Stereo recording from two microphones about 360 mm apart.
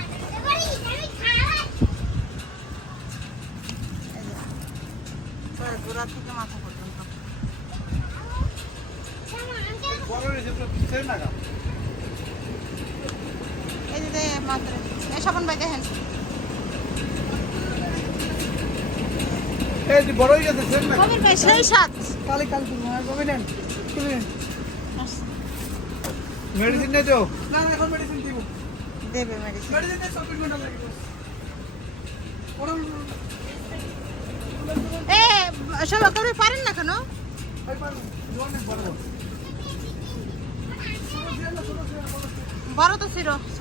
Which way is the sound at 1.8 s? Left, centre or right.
Centre.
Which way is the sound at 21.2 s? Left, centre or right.
Centre.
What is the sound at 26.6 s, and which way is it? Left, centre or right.
A man's voice, left.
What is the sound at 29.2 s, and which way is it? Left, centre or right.
Speech, centre.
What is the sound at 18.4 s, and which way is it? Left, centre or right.
Vehicle, left.